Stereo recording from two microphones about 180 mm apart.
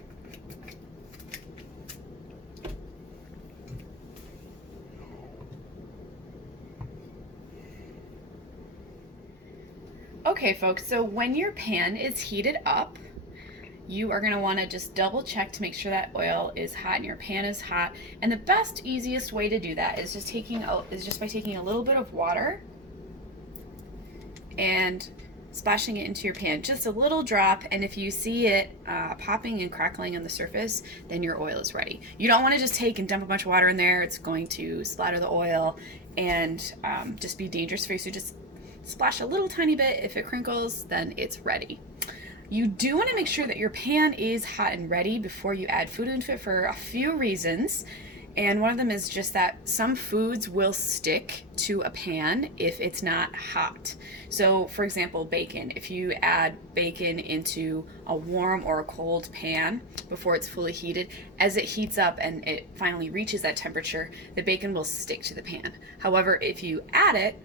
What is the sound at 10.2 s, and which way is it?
A woman's voice, 60° right (ahead or behind).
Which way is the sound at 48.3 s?
60° right (ahead or behind).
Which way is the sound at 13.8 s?
65° right (ahead or behind).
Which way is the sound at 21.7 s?
60° right (ahead or behind).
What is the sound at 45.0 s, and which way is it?
A woman's voice, 60° right (ahead or behind).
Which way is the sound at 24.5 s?
65° right (ahead or behind).